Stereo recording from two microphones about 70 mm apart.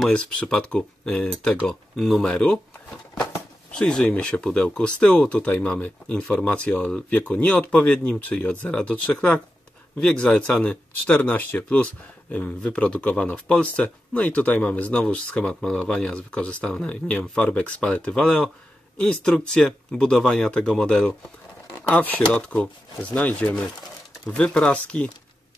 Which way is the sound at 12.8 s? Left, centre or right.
Centre.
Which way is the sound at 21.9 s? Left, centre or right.
Left.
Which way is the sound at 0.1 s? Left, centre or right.
Centre.